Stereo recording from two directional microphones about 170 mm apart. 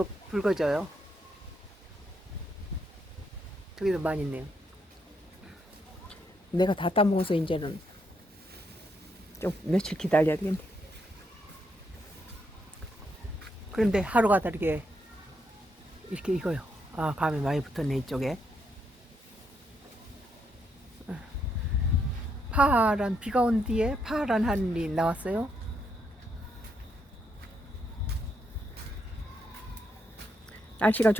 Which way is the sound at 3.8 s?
5° right (ahead or behind).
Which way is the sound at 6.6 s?
30° left (ahead or behind).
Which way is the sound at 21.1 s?
10° right (ahead or behind).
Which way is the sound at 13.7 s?
5° right (ahead or behind).